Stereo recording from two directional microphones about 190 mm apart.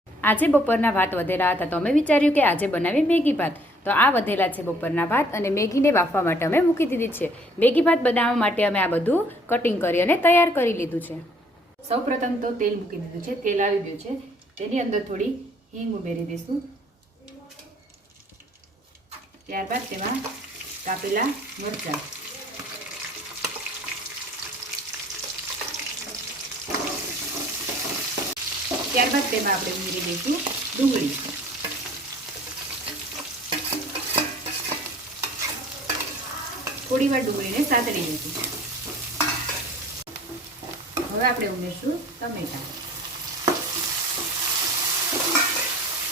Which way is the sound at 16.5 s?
45° right (ahead or behind).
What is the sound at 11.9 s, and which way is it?
A woman's voice, 40° right (ahead or behind).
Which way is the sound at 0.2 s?
10° left (ahead or behind).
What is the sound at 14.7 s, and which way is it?
A woman's voice, 35° right (ahead or behind).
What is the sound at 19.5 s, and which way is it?
A woman's voice, 50° right (ahead or behind).